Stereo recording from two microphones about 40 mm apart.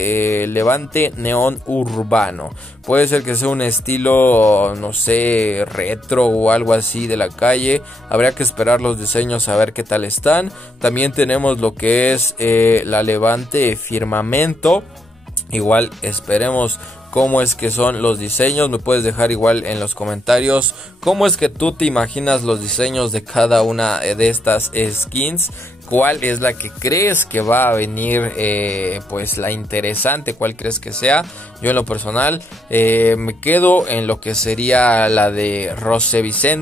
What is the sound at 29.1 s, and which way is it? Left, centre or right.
Speech, left.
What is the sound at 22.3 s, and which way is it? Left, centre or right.
Speech, centre.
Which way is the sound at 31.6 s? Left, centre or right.
Left.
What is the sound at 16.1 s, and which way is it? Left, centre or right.
Speech, left.